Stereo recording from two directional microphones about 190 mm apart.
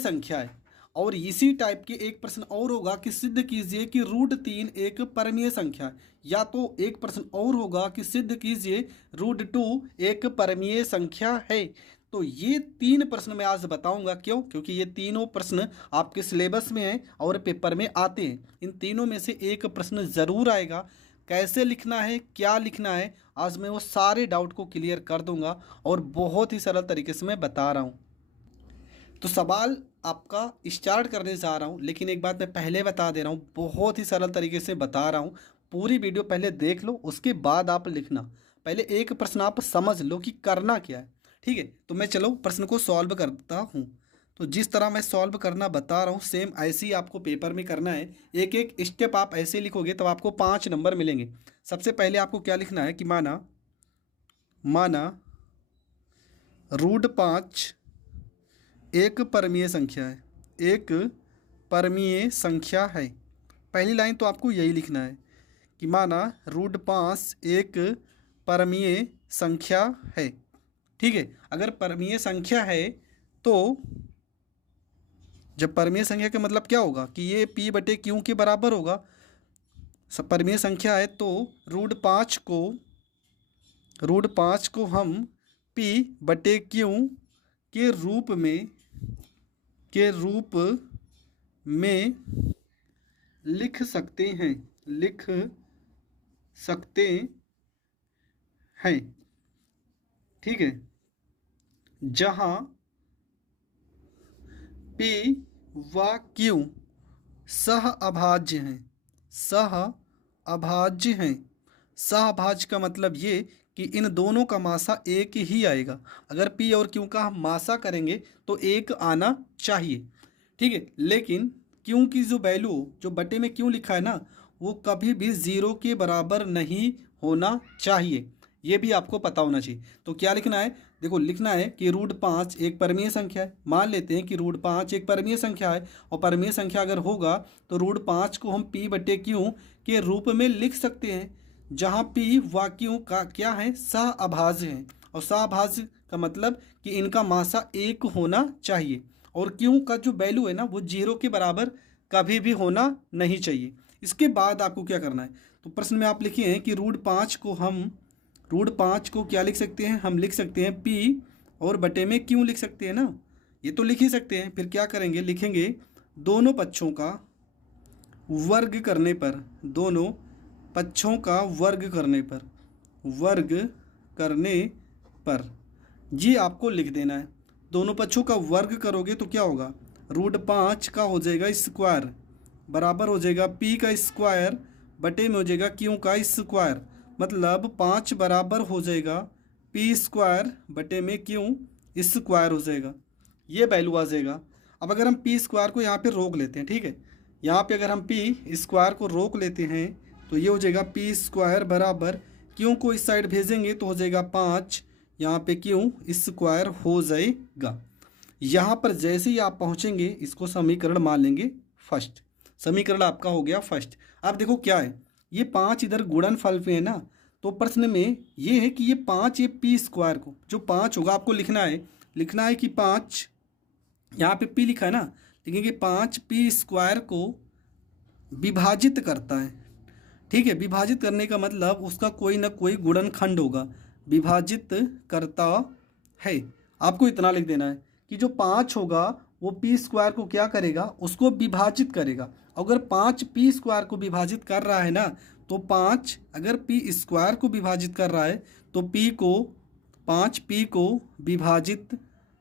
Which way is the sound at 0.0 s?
30° left (ahead or behind).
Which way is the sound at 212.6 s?
45° left (ahead or behind).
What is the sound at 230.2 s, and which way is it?
A man's voice, 50° left (ahead or behind).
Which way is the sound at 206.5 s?
40° left (ahead or behind).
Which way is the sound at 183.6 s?
45° left (ahead or behind).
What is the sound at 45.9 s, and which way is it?
Speech, 70° left (ahead or behind).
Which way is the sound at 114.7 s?
70° left (ahead or behind).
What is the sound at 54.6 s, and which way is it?
Speech, 65° left (ahead or behind).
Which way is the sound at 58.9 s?
70° left (ahead or behind).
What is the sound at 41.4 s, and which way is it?
Speech, 45° left (ahead or behind).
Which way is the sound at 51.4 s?
50° left (ahead or behind).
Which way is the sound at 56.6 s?
75° left (ahead or behind).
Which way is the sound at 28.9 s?
30° left (ahead or behind).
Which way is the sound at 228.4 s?
50° left (ahead or behind).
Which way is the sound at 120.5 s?
35° left (ahead or behind).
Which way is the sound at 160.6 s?
45° left (ahead or behind).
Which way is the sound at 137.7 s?
35° left (ahead or behind).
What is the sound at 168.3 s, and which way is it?
Speech, 45° left (ahead or behind).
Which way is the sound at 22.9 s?
30° left (ahead or behind).